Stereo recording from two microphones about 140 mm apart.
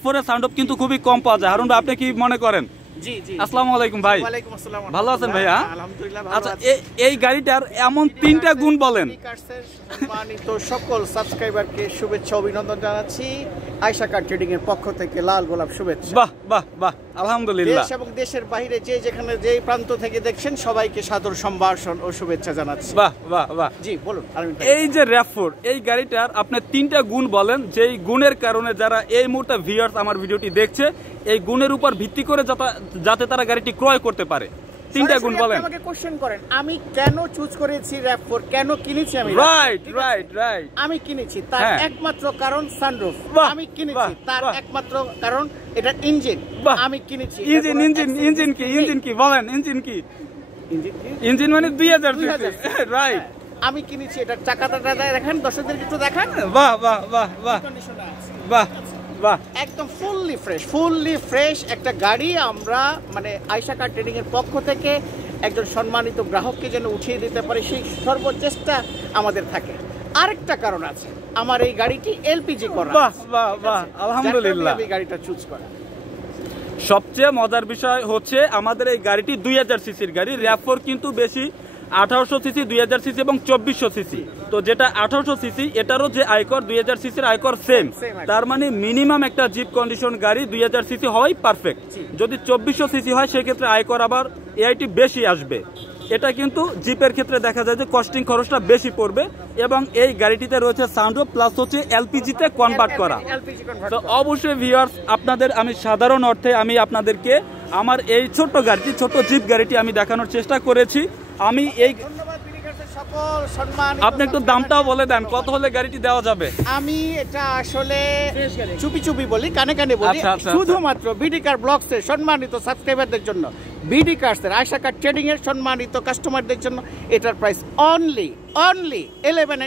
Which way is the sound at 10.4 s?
5° right (ahead or behind).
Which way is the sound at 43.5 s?
10° right (ahead or behind).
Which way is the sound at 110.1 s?
10° right (ahead or behind).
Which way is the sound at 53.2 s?
5° right (ahead or behind).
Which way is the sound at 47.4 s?
15° left (ahead or behind).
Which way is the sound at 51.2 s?
10° left (ahead or behind).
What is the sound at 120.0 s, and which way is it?
Speech, 10° right (ahead or behind).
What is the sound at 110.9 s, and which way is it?
Speech, 15° left (ahead or behind).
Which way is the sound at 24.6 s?
15° left (ahead or behind).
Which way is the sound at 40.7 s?
15° right (ahead or behind).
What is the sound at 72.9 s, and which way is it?
Speech, 10° left (ahead or behind).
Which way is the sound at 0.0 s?
Centre (ahead or behind).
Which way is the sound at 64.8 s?
10° right (ahead or behind).